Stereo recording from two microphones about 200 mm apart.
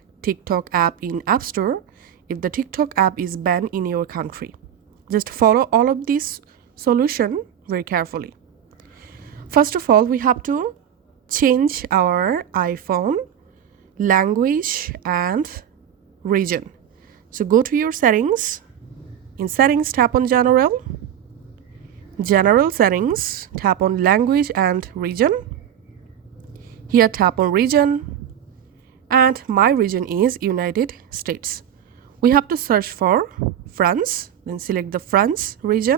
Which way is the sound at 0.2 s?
45° right (ahead or behind).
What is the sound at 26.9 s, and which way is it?
A woman's voice, 45° right (ahead or behind).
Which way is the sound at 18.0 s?
40° right (ahead or behind).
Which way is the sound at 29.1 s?
50° right (ahead or behind).